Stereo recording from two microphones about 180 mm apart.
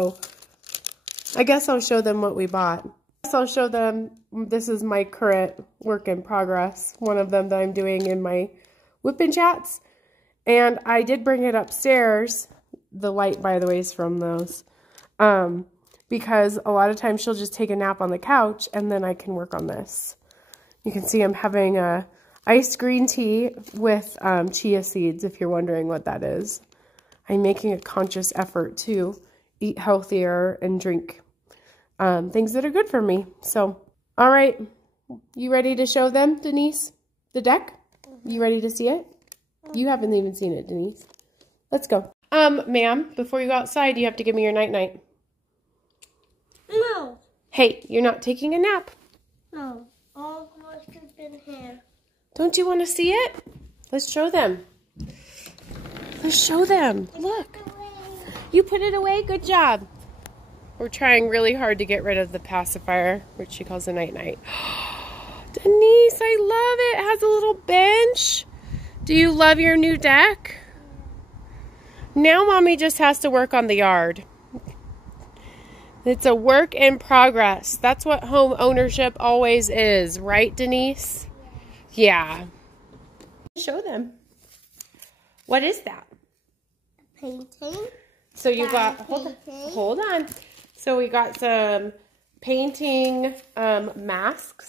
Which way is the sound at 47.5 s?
5° right (ahead or behind).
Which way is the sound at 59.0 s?
25° right (ahead or behind).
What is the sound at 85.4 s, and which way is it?
Speech, 15° right (ahead or behind).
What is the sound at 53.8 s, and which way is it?
Speech, 15° right (ahead or behind).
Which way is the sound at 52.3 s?
15° right (ahead or behind).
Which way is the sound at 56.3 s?
15° right (ahead or behind).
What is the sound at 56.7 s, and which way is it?
Speech, centre (ahead or behind).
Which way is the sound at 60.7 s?
Centre (ahead or behind).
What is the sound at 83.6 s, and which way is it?
Speech, 15° right (ahead or behind).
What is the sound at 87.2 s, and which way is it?
A child's voice, 20° left (ahead or behind).